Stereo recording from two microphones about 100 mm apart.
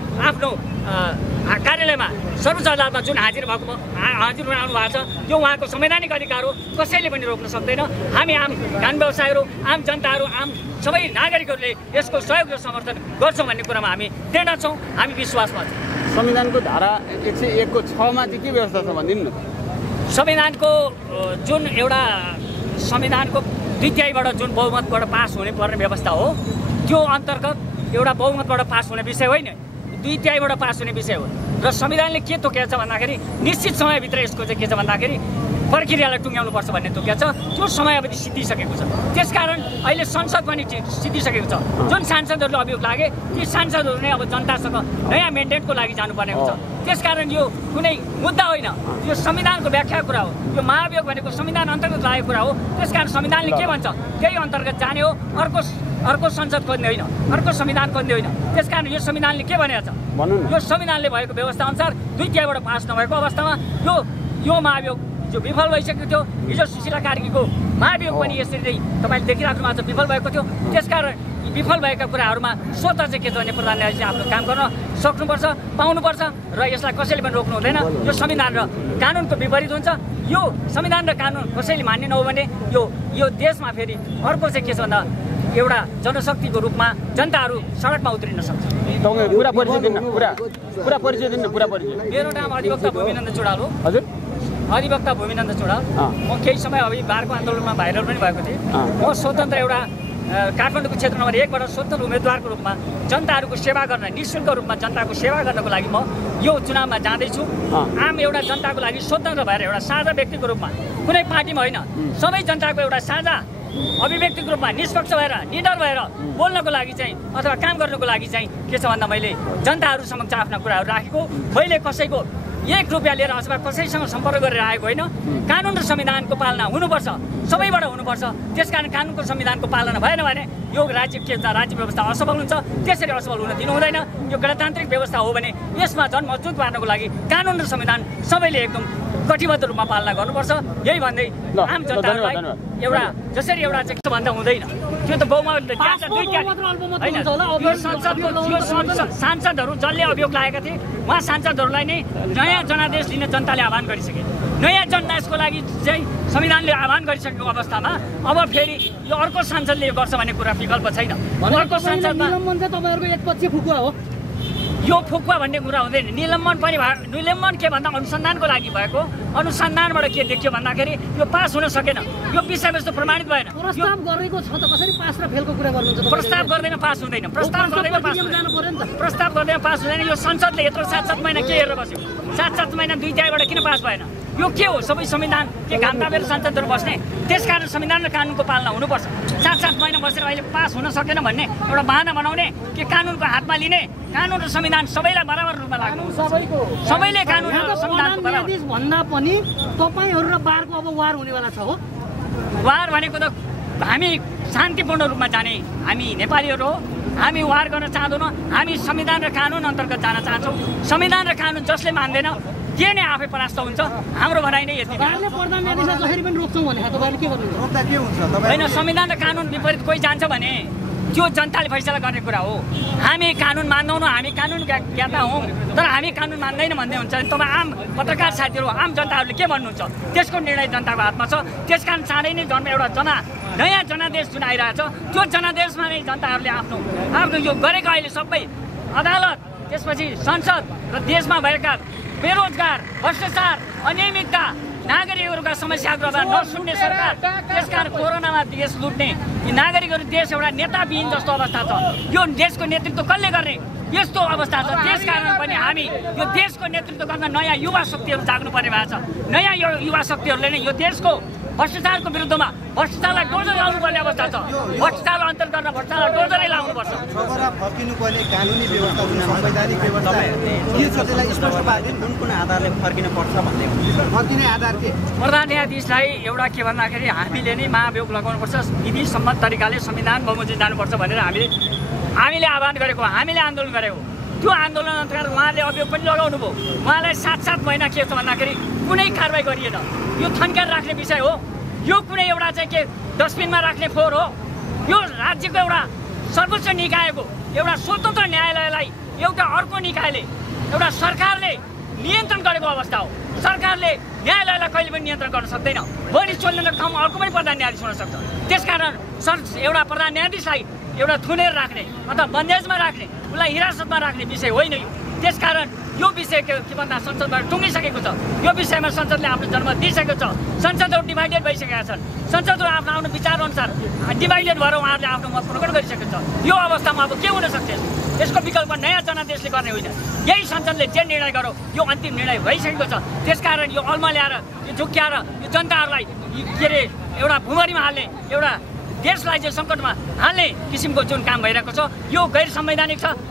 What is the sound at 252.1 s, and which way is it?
Speech, centre (ahead or behind).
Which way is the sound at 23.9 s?
Centre (ahead or behind).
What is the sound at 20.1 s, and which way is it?
Speech, centre (ahead or behind).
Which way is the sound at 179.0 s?
Centre (ahead or behind).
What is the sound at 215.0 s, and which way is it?
Speech, 45° right (ahead or behind).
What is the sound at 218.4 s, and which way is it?
Speech, centre (ahead or behind).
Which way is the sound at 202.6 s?
5° right (ahead or behind).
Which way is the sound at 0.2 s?
5° left (ahead or behind).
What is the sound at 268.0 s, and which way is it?
Speech, 40° right (ahead or behind).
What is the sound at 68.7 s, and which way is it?
A man's voice, 10° left (ahead or behind).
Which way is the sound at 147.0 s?
5° left (ahead or behind).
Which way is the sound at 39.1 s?
5° left (ahead or behind).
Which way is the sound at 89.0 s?
25° left (ahead or behind).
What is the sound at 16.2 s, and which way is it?
Speech, 30° left (ahead or behind).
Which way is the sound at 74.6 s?
5° left (ahead or behind).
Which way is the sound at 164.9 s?
Centre (ahead or behind).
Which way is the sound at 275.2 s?
5° left (ahead or behind).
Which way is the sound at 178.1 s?
40° right (ahead or behind).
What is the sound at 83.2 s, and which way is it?
A man's voice, 5° left (ahead or behind).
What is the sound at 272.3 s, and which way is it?
Speech, 25° left (ahead or behind).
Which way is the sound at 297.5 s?
5° right (ahead or behind).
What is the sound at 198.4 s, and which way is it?
Speech, 40° right (ahead or behind).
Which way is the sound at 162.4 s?
40° right (ahead or behind).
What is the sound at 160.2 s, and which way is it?
Speech, 5° left (ahead or behind).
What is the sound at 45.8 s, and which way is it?
Speech, 5° left (ahead or behind).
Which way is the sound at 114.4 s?
5° left (ahead or behind).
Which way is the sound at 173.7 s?
40° right (ahead or behind).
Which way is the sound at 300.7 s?
5° right (ahead or behind).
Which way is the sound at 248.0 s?
5° right (ahead or behind).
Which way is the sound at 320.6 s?
Centre (ahead or behind).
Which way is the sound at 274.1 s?
40° right (ahead or behind).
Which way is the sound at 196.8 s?
Centre (ahead or behind).